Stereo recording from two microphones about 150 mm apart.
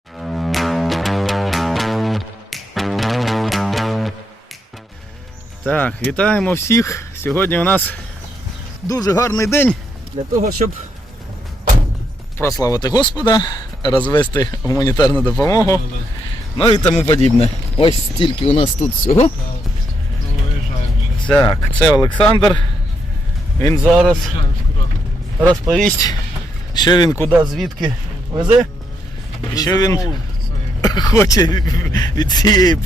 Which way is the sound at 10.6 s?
55° right (ahead or behind).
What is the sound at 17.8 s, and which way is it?
Speech, 35° left (ahead or behind).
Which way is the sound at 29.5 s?
25° left (ahead or behind).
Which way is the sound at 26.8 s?
30° left (ahead or behind).